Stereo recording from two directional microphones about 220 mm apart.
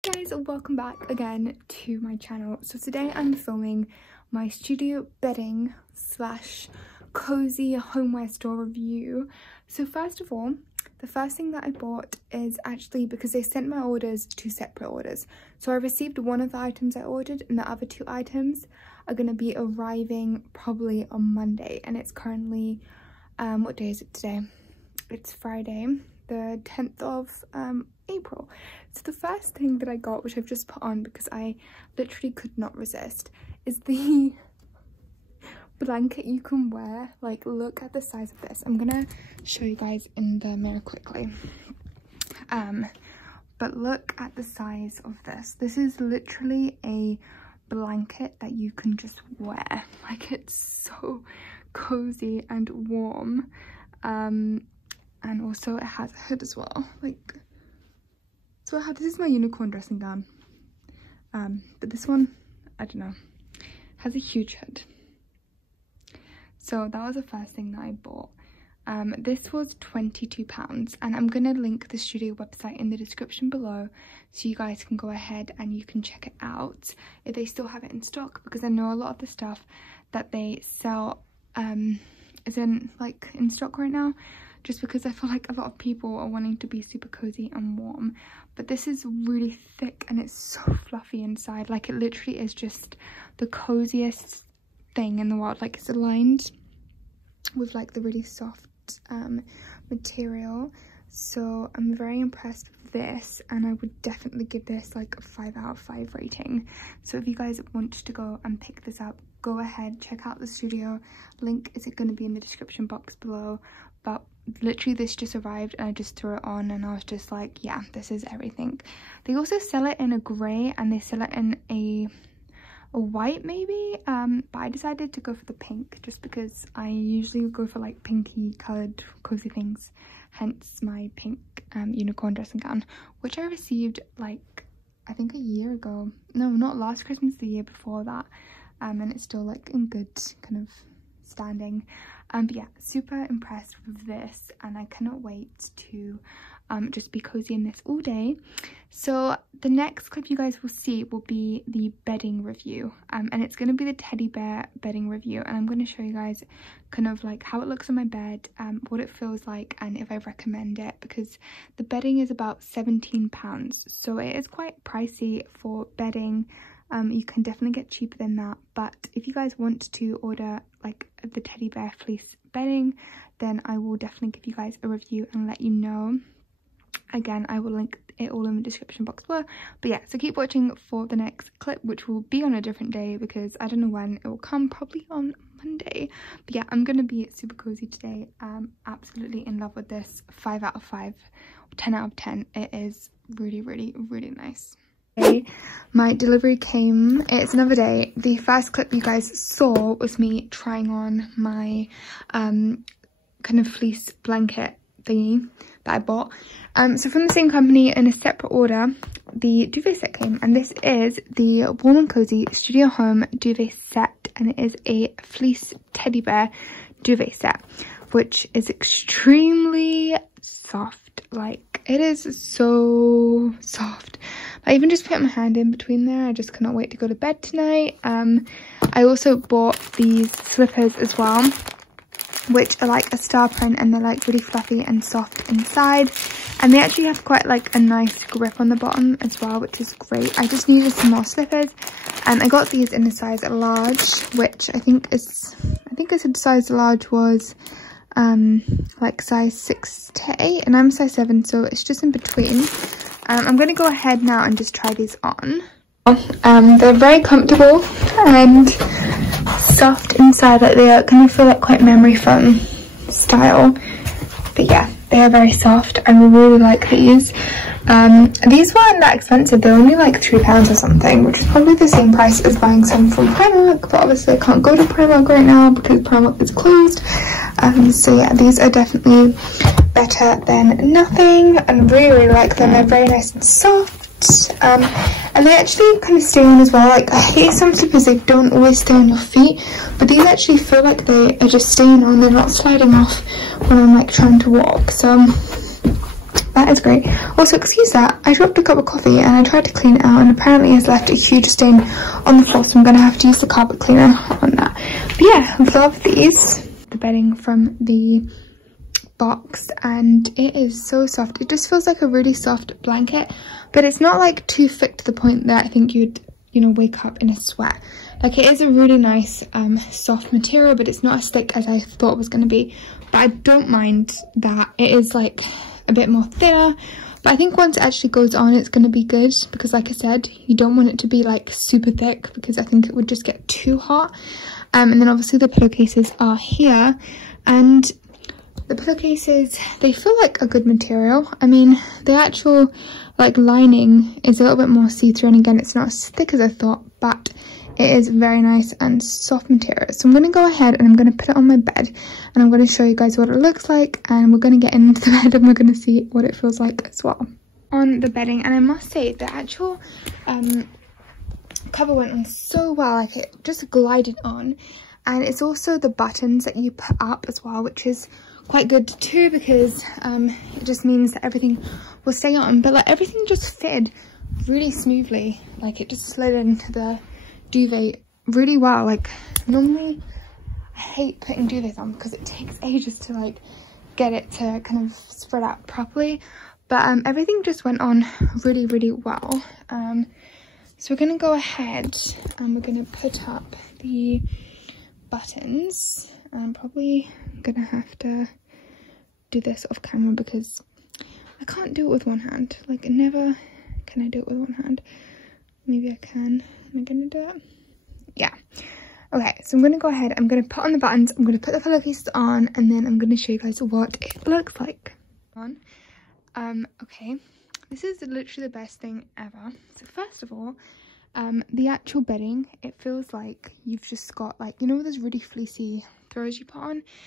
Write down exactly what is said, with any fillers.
Guys, welcome back again to my channel. So today I'm filming my studio bedding slash cozy homeware store review. So first of all, the first thing that I bought is actually because they sent my orders to separate orders. So I received one of the items I ordered and the other two items are going to be arriving probably on Monday, and it's currently um what day is it today? It's Friday, the tenth of um April. So the first thing that I got, which I've just put on because I literally could not resist, is the blanket you can wear. Like, look at the size of this. I'm gonna show you guys in the mirror quickly, um but look at the size of this. This is literally a blanket that you can just wear. Like, it's so cozy and warm, um and also it has a hood as well. Like, so I have, this is my unicorn dressing gown, um but this one, I don't know, has a huge hood. So that was the first thing that I bought. Um this was twenty-two pounds, and I'm gonna link the studio website in the description below so you guys can go ahead and you can check it out if they still have it in stock, because I know a lot of the stuff that they sell um isn't like in stock right now, just because I feel like a lot of people are wanting to be super cozy and warm. But this is really thick and it's so fluffy inside. Like, it literally is just the coziest thing in the world. Like, it's aligned with like the really soft um material, so I'm very impressed with this, and I would definitely give this like a five out of five rating. So if you guys want to go and pick this up, go ahead, check out the studio. Link is going to be in the description box below. But literally this just arrived and I just threw it on and I was just like, yeah, this is everything. They also sell it in a grey and they sell it in a a white maybe, um but I decided to go for the pink just because I usually go for like pinky coloured cozy things, hence my pink um unicorn dressing gown, which I received like I think a year ago. No, not last Christmas, the year before that, um and it's still like in good kind of standing. Um but yeah, super impressed with this, and I cannot wait to um just be cozy in this all day. So the next clip you guys will see will be the bedding review, um and it's going to be the teddy bear bedding review, and I'm going to show you guys kind of like how it looks on my bed, um what it feels like, and if I recommend it, because the bedding is about seventeen pounds, so it is quite pricey for bedding. Um, you can definitely get cheaper than that, but if you guys want to order like the teddy bear fleece bedding, then I will definitely give you guys a review and let you know. Again, I will link it all in the description box below. But yeah, so keep watching for the next clip, which will be on a different day because I don't know when it will come, probably on Monday. But yeah, I'm gonna be super cozy today. Um, absolutely in love with this. five out of five, ten out of ten. It is really, really, really nice. My delivery came. It's another day. The first clip you guys saw was me trying on my um kind of fleece blanket thingy that I bought. Um so from the same company, in a separate order, the duvet set came, and this is the Warm and Cozy Studio Home duvet set, and it is a fleece teddy bear. duvet set, which is extremely soft. Like, it is so soft. I even just put my hand in between there. I just cannot wait to go to bed tonight. Um, I also bought these slippers as well, which are like a star print, and they're like really fluffy and soft inside, and they actually have quite like a nice grip on the bottom as well, which is great. I just needed some more slippers, and I got these in a size large, which I think is I think a size large was um like size six to eight, and I'm size seven, so it's just in between. um, I'm gonna go ahead now and just try these on. Um they're very comfortable and soft inside, like they are kind of feel like quite memory foam style, but yeah, they are very soft. I really like these. Um these weren't that expensive, they're only like three pounds or something, which is probably the same price as buying some from Primark, but obviously I can't go to Primark right now because Primark is closed. Um so yeah, these are definitely better than nothing, and really really like them. They're very nice and soft. Um, and they actually kind of stay on as well. Like, I hate some slippers, they don't always stay on your feet, but these actually feel like they are just staying on, they're not sliding off when I'm like trying to walk, so that is great. Also, excuse that, I dropped a cup of coffee and I tried to clean it out, and apparently it's left a huge stain on the floor, so I'm going to have to use the carpet cleaner on that. But yeah, love these. The bedding from the box, and it is so soft. It just feels like a really soft blanket, but it's not like too thick to the point that I think you'd, you know, wake up in a sweat. Like, it is a really nice um soft material, but it's not as thick as I thought it was going to be. But I don't mind that. It is like a bit more thinner, but I think once it actually goes on, it's going to be good, because like I said, you don't want it to be like super thick, because I think it would just get too hot. Um and then obviously the pillowcases are here, and the pillowcases, they feel like a good material. I mean, the actual like lining is a little bit more see-through, and again, it's not as thick as I thought, but it is very nice and soft material. So I'm going to go ahead and I'm going to put it on my bed, and I'm going to show you guys what it looks like, and we're going to get into the bed and we're going to see what it feels like as well. On the bedding, and I must say the actual um, cover went on so well, like it just glided on, and it's also the buttons that you put up as well, which is quite good too, because um it just means that everything will stay on, but like everything just fitted really smoothly. Like, it just slid into the duvet really well. Like, normally I hate putting duvets on because it takes ages to like get it to kind of spread out properly, but um everything just went on really really well. Um so we're gonna go ahead and we're gonna put up the buttons. I'm probably gonna have to do this off camera because I can't do it with one hand. Like, never can I do it with one hand. Maybe I can. Am I gonna do it? Yeah. Okay, so I'm gonna go ahead, I'm gonna put on the buttons, I'm gonna put the pillowcases on, and then I'm gonna show you guys what it looks like. On. Um, okay. This is literally the best thing ever. So first of all, um, the actual bedding, it feels like you've just got like, you know those really fleecy throws you put on?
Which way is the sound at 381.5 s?
Centre (ahead or behind).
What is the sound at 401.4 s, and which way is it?
Speech, 40° left (ahead or behind).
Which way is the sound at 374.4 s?
30° left (ahead or behind).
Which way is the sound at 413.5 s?
20° left (ahead or behind).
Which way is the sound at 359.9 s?
20° left (ahead or behind).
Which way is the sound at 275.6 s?
25° left (ahead or behind).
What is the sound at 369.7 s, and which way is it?
Speech, 15° left (ahead or behind).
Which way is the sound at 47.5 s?
10° right (ahead or behind).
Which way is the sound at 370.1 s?
30° left (ahead or behind).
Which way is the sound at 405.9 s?
35° left (ahead or behind).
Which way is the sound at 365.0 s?
15° left (ahead or behind).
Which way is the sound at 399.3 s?
40° left (ahead or behind).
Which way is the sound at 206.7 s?
15° left (ahead or behind).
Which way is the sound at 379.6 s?
10° right (ahead or behind).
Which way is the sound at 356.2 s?
15° left (ahead or behind).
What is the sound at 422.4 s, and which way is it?
A woman's voice, 5° left (ahead or behind).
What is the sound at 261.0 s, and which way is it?
Speech, 10° left (ahead or behind).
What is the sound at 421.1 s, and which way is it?
Speech, 25° left (ahead or behind).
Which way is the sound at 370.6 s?
15° left (ahead or behind).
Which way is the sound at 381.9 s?
15° right (ahead or behind).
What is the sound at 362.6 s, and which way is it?
Speech, 15° left (ahead or behind).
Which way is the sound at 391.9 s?
20° left (ahead or behind).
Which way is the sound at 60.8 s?
15° right (ahead or behind).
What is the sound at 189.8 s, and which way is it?
Speech, 5° right (ahead or behind).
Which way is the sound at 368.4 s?
25° left (ahead or behind).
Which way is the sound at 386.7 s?
10° left (ahead or behind).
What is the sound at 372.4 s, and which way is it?
A woman's voice, 30° left (ahead or behind).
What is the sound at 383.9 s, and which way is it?
A woman's voice, 5° right (ahead or behind).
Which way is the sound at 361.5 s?
30° left (ahead or behind).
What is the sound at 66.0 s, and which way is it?
A woman's voice, 5° right (ahead or behind).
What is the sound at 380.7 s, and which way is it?
Speech, 10° right (ahead or behind).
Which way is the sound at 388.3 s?
15° left (ahead or behind).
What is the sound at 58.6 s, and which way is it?
Speech, 15° right (ahead or behind).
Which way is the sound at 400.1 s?
20° left (ahead or behind).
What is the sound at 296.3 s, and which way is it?
A woman's voice, 10° left (ahead or behind).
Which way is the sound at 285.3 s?
15° left (ahead or behind).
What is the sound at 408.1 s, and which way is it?
A woman's voice, 10° left (ahead or behind).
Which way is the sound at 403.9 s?
35° left (ahead or behind).